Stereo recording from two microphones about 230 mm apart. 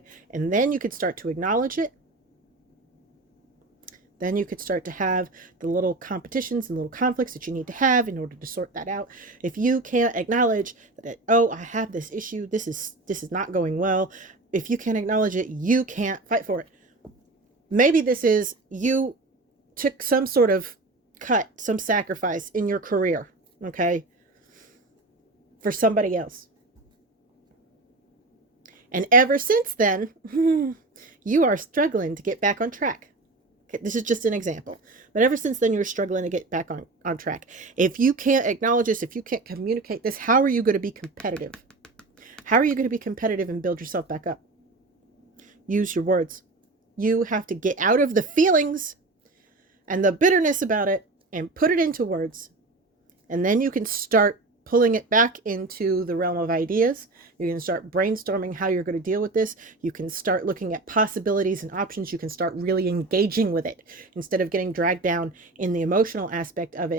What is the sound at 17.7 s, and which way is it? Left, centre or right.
Speech, right.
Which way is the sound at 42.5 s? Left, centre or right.
Right.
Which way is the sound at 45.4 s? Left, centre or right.
Right.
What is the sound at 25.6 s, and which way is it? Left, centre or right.
Speech, right.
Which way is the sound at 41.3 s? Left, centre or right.
Centre.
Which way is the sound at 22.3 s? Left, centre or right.
Right.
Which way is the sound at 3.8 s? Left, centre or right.
Right.